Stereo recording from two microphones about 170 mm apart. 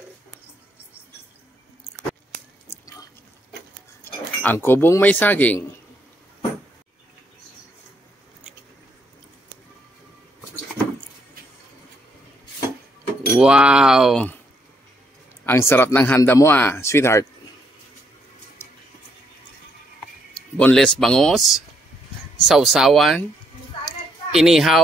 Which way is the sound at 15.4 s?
15° left (ahead or behind).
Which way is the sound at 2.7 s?
20° left (ahead or behind).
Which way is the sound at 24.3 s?
Centre (ahead or behind).